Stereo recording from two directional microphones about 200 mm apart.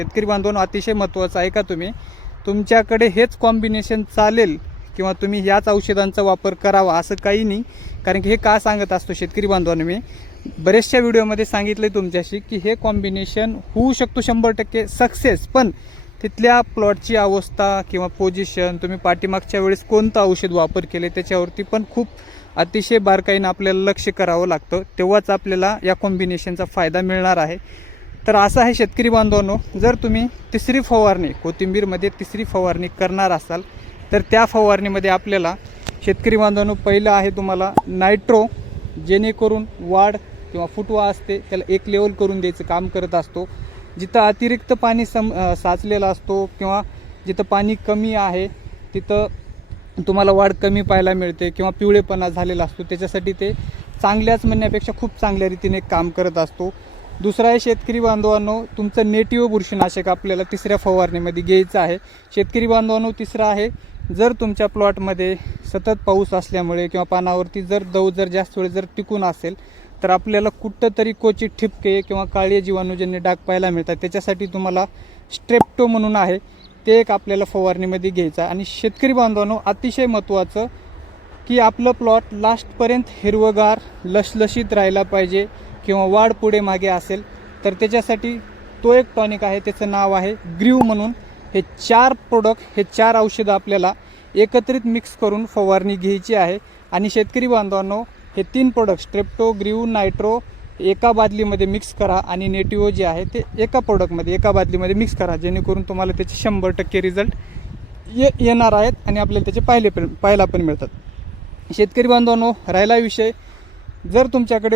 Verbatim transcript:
शेतकरी बांधवांनो, अतिशय महत्त्वाचं आहे का तुम्ही तुमच्याकडे हेच कॉम्बिनेशन चालेल किंवा तुम्ही याच औषधांचा वापर करावा असं काही नाही. कारण की हे का सांगत असतो शेतकरी बांधवांनो, मी बरेचशा व्हिडिओमध्ये सांगितलं आहे तुमच्याशी की हे कॉम्बिनेशन होऊ शकतो शंभर टक्के सक्सेस, पण तिथल्या प्लॉटची अवस्था किंवा पोझिशन, तुम्ही पाठीमागच्या वेळेस कोणतं औषध वापर केले त्याच्यावरती पण खूप अतिशय बारकाईनं आपल्याला लक्ष करावं लागतं, तेव्हाच आपल्याला या कॉम्बिनेशनचा फायदा मिळणार आहे. तर असं आहे शेतकरी बांधवांनो, जर तुम्ही तिसरी फवारणी कोथिंबीरमध्ये तिसरी फवारणी करणार असाल तर त्या फवारणीमध्ये आपल्याला शेतकरी बांधवांनो पहिलं आहे तुम्हाला नायट्रो, जेणेकरून वाढ किंवा फुटवा असते त्याला एक लेवल करून द्यायचं काम करत असतो. जिथं अतिरिक्त पाणी सम साचलेला असतो किंवा जिथं पाणी कमी आहे तिथं तुम्हाला वाढ कमी पाहायला मिळते किंवा पिवळेपणा झालेला असतो, त्याच्यासाठी ते चांगल्याच म्हणण्यापेक्षा खूप चांगल्या रीतीने काम करत असतो. दुसरा आहे शेतकरी बांधवांनो तुमचं नेटिव्ह बुरशीनाशक आपल्याला तिसऱ्या फवारणीमध्ये घ्यायचं आहे. शेतकरी बांधवांनो तिसरा आहे, जर तुमच्या प्लॉटमध्ये सतत पाऊस असल्यामुळे किंवा पानावरती जर दव जर जास्त वेळ जर टिकून असेल तर आपल्याला कुठंतरी क्वचित ठिपके किंवा काळी जीवाणूजन्य डाग पाहायला मिळतात, त्याच्यासाठी तुम्हाला स्ट्रेप्टो म्हणून आहे ते एक आपल्याला फवारणीमध्ये घ्यायचं. आणि शेतकरी बांधवांनो अतिशय महत्त्वाचं की आपलं प्लॉट लास्टपर्यंत हिरवगार लसलशीत राहायला पाहिजे किंवा वाढ पुढे मागे असेल तर त्याच्यासाठी तो एक टॉनिक आहे, त्याचं नाव आहे ग्रीव म्हणून. हे चार प्रोडक्ट हे चार औषधं आपल्याला एकत्रित मिक्स करून फवारणी घ्यायची आहे. आणि शेतकरी बांधवांनो हे तीन प्रोडक्ट स्ट्रेप्टो, ग्रीव, नायट्रो एका बादलीमध्ये मिक्स करा आणि नेटिव्ह जे आहे ते एका प्रोडक्टमध्ये एका बादलीमध्ये मिक्स करा, जेणेकरून तुम्हाला त्याचे शंभर टक्के रिझल्ट ये येणार आहेत आणि आपल्याला त्याचे पाहिले पण पाहायला पण मिळतात. शेतकरी बांधवांनो राहिला विषय, जर तुमच्याकडे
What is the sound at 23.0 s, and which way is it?
Speech, 20° left (ahead or behind).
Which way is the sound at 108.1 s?
20° right (ahead or behind).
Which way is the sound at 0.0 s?
15° left (ahead or behind).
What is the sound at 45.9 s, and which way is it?
Speech, 20° right (ahead or behind).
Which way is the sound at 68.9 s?
20° right (ahead or behind).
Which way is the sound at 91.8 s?
15° right (ahead or behind).